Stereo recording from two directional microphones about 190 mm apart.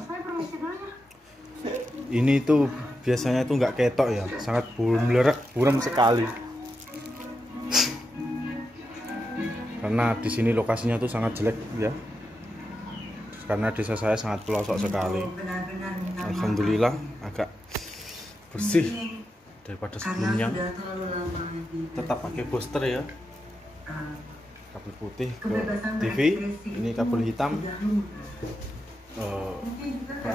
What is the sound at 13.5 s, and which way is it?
Speech, 5° right (ahead or behind).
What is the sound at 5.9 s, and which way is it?
Speech, 20° right (ahead or behind).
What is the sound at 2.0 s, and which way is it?
Speech, 5° right (ahead or behind).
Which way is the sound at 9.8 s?
5° right (ahead or behind).